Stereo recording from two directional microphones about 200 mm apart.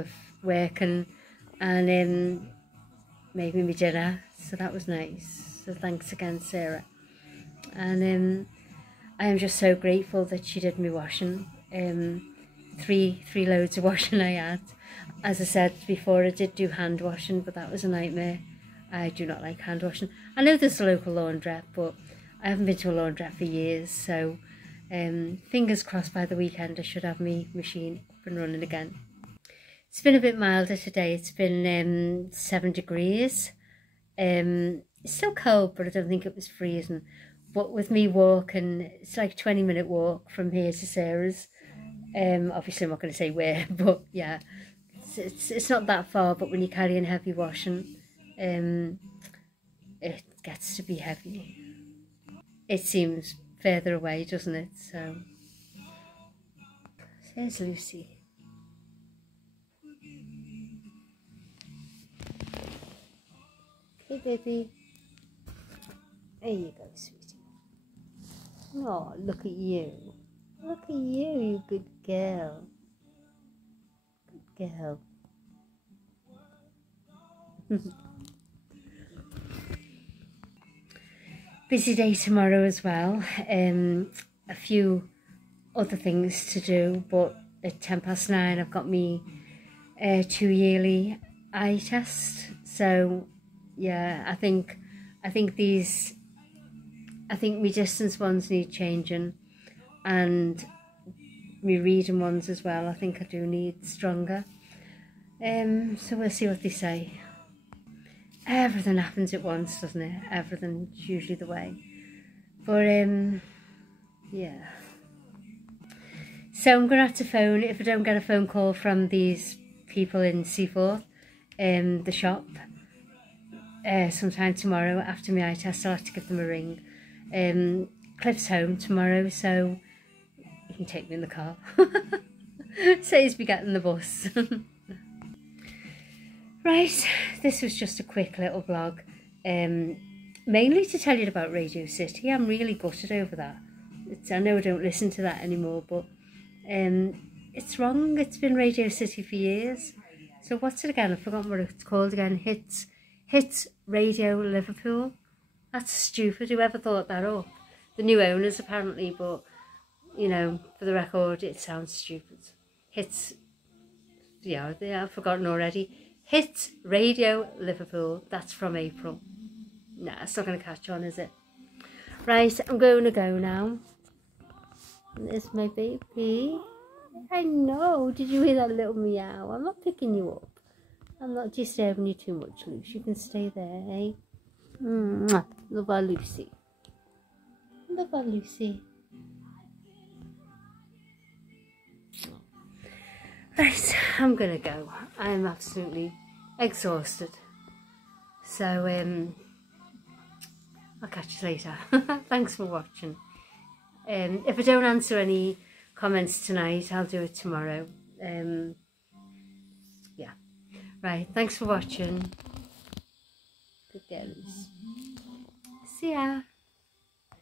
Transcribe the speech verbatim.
working and um, made me my dinner, so that was nice. So thanks again, Sarah. And um, I am just so grateful that she did me washing. Um, three three loads of washing I had. As I said before, I did do hand washing, but that was a nightmare. I do not like hand washing. I know there's a local laundrette, but I haven't been to a laundrette for years, so um, fingers crossed by the weekend I should have my machine up and running again. It's been a bit milder today. It's been um, seven degrees. Um, it's still cold, but I don't think it was freezing. But with me walking, it's like a twenty minute walk from here to Sarah's. Um, obviously I'm not going to say where, but yeah, it's, it's, it's not that far, but when you're carrying heavy washing, um, it gets to be heavy. It seems further away, doesn't it? So, there's Lucy. Hey baby, there you go, sweetie. Oh, look at you. Look at you, you good girl. Good girl. Busy day tomorrow as well. Um, a few other things to do, but at ten past nine I've got me uh, two yearly eye test. So yeah, I think I think these I think my distance ones need changing, and my reading ones as well. I think I do need stronger. Um, so we'll see what they say. Everything happens at once, doesn't it? Everything's usually the way. But um, yeah. So I'm gonna have to phone if I don't get a phone call from these people in Seaforth, um, the shop. Uh, sometime tomorrow after my eye test, I'll have to give them a ring. Um, Cliff's home tomorrow, so he can take me in the car. Saves me getting the bus. Right, this was just a quick little vlog, um, mainly to tell you about Radio City. I'm really gutted over that. It's, I know I don't listen to that anymore, but um, it's wrong. It's been Radio City for years. So what's it again? I've forgotten what it's called again. Hits, Hits Radio Liverpool. That's stupid. Whoever thought that up? The new owners apparently, but you know, for the record, it sounds stupid. Hits, yeah, I've forgotten already. Hits Radio Liverpool. That's from April. Nah, it's not going to catch on, is it? Right, I'm going to go now. There's my baby. I know. Did you hear that little meow? I'm not picking you up. I'm not disturbing you too much, Lucy. You can stay there, eh? Mwah. Love our Lucy. Love our Lucy. Right, I'm going to go. I'm absolutely exhausted. So, um, I'll catch you later. Thanks for watching. Um, if I don't answer any comments tonight, I'll do it tomorrow. Um, yeah. Right, thanks for watching. Good girls. See ya.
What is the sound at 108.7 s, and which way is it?
Speech, 5° right (ahead or behind).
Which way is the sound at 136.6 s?
5° right (ahead or behind).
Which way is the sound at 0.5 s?
5° right (ahead or behind).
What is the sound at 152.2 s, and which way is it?
A woman's voice, 10° right (ahead or behind).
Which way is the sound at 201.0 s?
10° right (ahead or behind).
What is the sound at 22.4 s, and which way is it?
Speech, 5° right (ahead or behind).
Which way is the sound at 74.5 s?
10° right (ahead or behind).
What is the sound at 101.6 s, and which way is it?
Speech, 5° right (ahead or behind).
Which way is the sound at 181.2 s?
10° right (ahead or behind).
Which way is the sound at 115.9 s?
5° right (ahead or behind).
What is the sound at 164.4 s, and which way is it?
Speech, 5° right (ahead or behind).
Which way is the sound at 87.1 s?
5° right (ahead or behind).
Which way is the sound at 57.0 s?
20° left (ahead or behind).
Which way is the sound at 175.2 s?
10° right (ahead or behind).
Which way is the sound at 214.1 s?
25° left (ahead or behind).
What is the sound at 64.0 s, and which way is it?
Speech, 25° left (ahead or behind).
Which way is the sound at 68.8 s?
10° right (ahead or behind).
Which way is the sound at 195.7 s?
15° right (ahead or behind).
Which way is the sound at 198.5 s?
15° right (ahead or behind).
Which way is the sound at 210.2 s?
5° right (ahead or behind).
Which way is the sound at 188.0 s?
25° right (ahead or behind).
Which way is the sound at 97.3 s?
5° right (ahead or behind).